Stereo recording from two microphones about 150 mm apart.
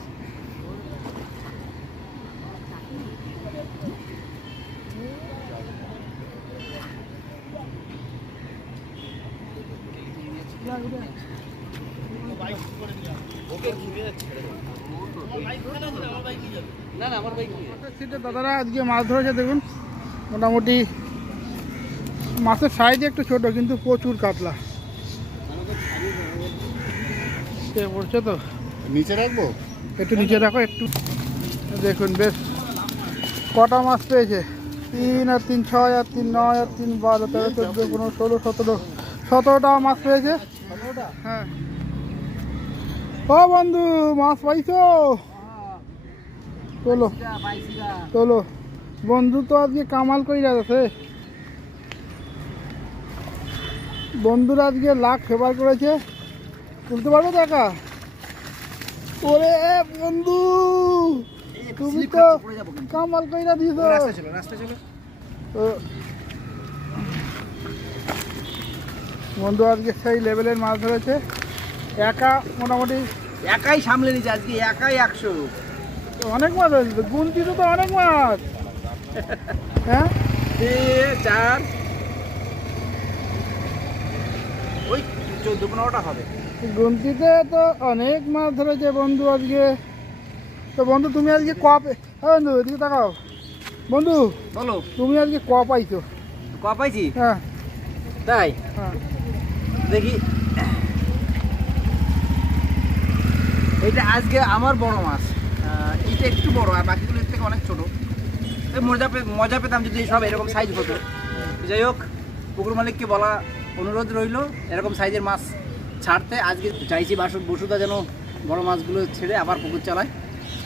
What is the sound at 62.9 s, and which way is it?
Speech, 30° left (ahead or behind).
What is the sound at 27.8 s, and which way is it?
Speech, 5° right (ahead or behind).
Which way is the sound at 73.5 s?
5° right (ahead or behind).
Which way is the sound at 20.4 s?
25° right (ahead or behind).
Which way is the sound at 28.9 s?
70° right (ahead or behind).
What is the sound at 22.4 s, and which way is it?
Speech, 15° right (ahead or behind).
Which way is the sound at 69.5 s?
15° left (ahead or behind).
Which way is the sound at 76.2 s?
10° left (ahead or behind).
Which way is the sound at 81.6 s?
90° left.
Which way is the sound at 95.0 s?
15° left (ahead or behind).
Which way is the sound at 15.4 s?
75° right (ahead or behind).